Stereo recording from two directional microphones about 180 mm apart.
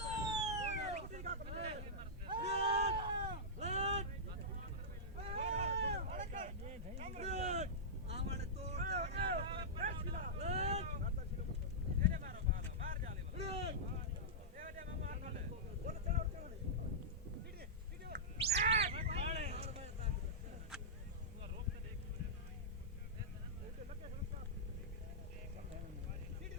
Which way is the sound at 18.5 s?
35° right (ahead or behind).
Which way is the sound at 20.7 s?
5° right (ahead or behind).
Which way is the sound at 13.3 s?
35° right (ahead or behind).